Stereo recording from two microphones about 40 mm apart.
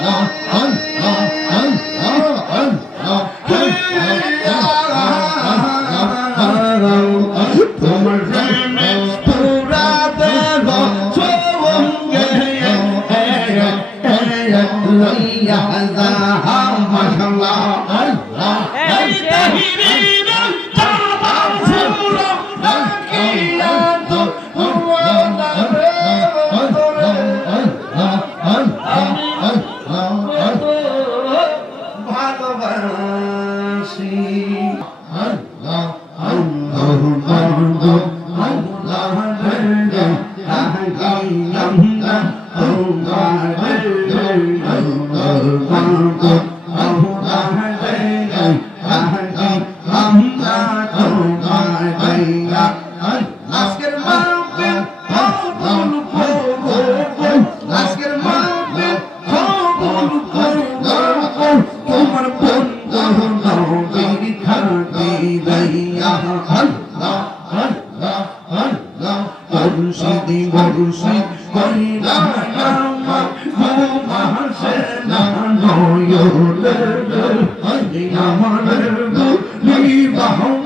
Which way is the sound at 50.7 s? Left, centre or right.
Left.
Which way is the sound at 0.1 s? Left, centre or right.
Centre.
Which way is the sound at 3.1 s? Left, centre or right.
Left.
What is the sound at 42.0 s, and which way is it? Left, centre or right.
Music, centre.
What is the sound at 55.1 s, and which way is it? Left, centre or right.
Music, left.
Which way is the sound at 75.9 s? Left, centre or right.
Centre.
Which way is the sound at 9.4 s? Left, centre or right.
Left.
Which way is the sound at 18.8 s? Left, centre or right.
Left.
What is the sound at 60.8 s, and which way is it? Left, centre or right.
Music, centre.